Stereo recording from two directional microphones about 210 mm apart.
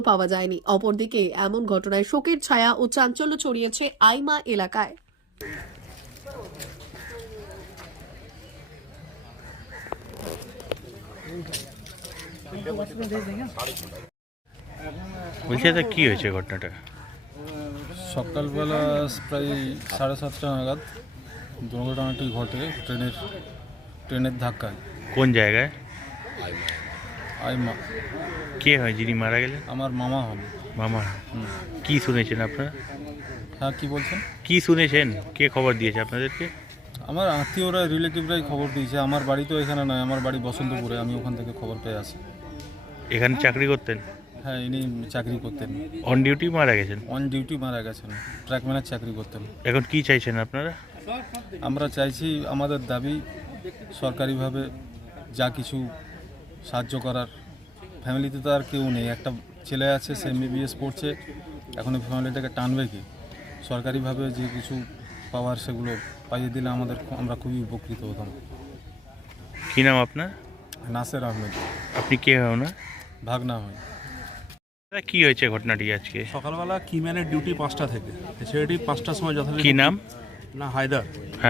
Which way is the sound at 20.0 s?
5° left (ahead or behind).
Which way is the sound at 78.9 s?
Centre (ahead or behind).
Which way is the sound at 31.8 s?
Centre (ahead or behind).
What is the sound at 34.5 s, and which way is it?
Speech, centre (ahead or behind).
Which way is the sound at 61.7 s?
Centre (ahead or behind).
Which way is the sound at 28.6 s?
Centre (ahead or behind).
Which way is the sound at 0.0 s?
20° right (ahead or behind).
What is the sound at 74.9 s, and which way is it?
Speech, 5° right (ahead or behind).